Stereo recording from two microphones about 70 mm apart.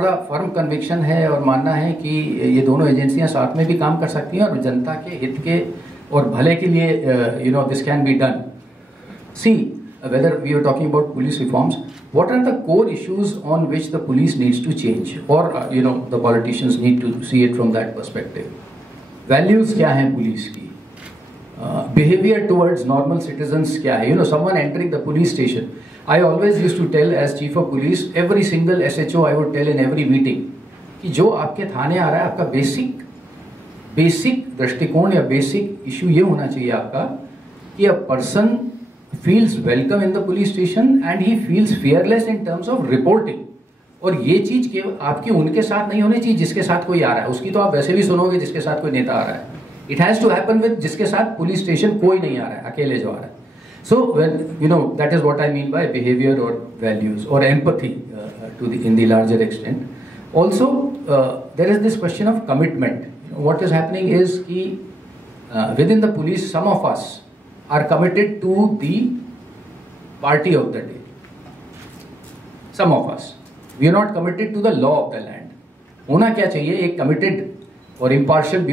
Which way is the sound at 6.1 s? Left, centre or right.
Right.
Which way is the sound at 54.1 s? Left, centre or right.
Right.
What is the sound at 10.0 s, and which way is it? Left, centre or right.
Speech, right.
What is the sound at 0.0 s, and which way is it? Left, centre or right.
Speech, right.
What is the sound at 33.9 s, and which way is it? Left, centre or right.
Speech, right.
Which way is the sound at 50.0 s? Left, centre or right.
Right.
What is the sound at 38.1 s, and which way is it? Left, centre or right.
Speech, right.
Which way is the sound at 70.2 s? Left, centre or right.
Right.